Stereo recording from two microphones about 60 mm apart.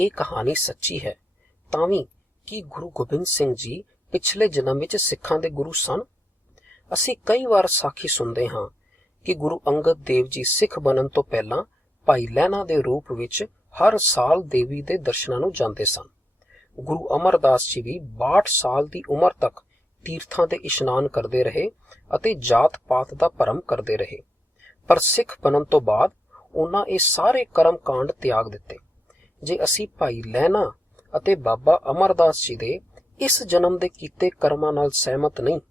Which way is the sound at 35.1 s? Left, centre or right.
Left.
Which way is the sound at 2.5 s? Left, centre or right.
Left.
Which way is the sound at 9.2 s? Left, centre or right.
Left.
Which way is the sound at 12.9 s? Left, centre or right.
Centre.